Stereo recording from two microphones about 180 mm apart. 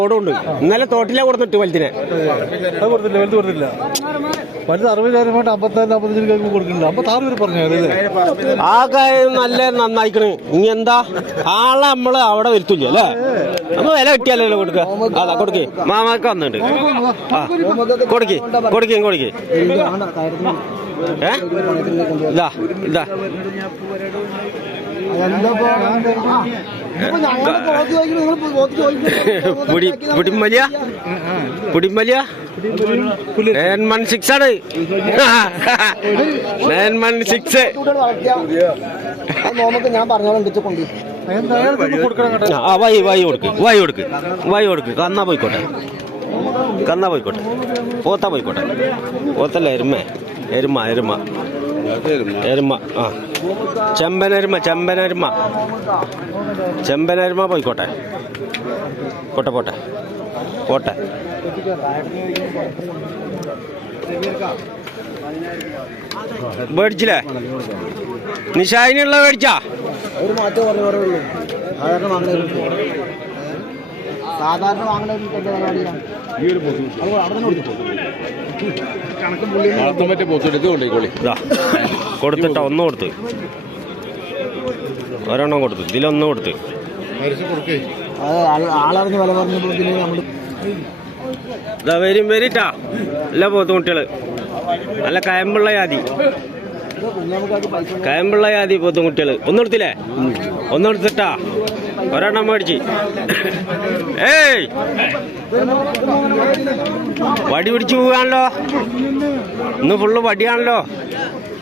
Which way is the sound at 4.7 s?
90° right.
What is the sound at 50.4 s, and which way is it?
A man's voice, 15° right (ahead or behind).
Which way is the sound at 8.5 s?
15° right (ahead or behind).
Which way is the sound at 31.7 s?
20° right (ahead or behind).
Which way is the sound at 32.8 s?
50° right (ahead or behind).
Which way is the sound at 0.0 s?
55° right (ahead or behind).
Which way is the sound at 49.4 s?
35° right (ahead or behind).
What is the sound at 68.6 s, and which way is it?
Speech, 20° right (ahead or behind).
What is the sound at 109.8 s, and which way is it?
Speech, 25° right (ahead or behind).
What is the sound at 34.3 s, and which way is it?
Speech, centre (ahead or behind).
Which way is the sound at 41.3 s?
90° right.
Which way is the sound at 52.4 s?
40° right (ahead or behind).